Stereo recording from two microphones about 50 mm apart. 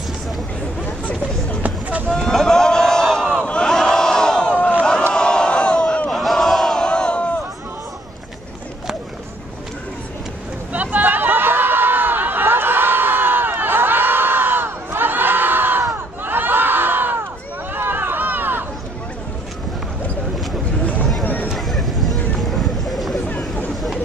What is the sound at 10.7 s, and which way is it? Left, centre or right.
Chatter, right.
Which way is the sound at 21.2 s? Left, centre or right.
Left.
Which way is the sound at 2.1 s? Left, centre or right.
Centre.